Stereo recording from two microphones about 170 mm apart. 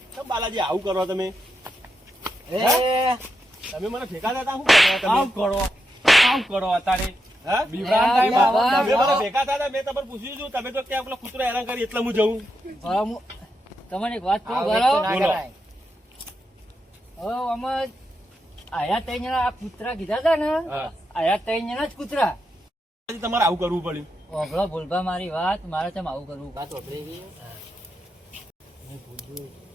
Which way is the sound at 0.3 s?
25° right (ahead or behind).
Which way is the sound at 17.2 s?
5° left (ahead or behind).